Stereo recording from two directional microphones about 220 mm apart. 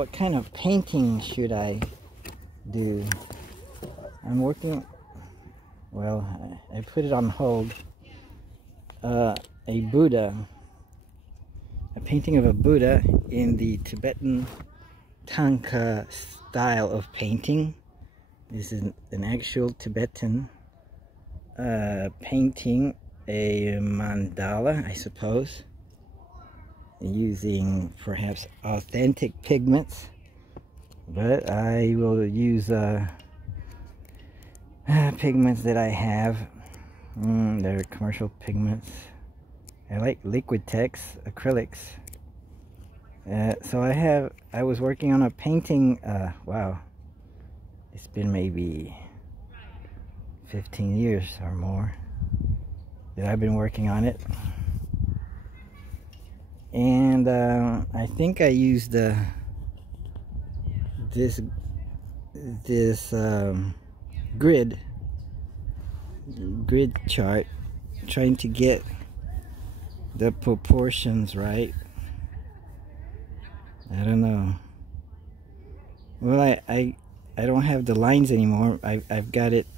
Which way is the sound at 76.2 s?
30° right (ahead or behind).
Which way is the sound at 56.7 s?
10° right (ahead or behind).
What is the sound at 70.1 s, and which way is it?
Speech, 35° right (ahead or behind).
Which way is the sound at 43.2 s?
10° right (ahead or behind).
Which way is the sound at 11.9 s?
35° right (ahead or behind).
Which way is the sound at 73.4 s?
30° right (ahead or behind).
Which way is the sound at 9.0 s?
25° right (ahead or behind).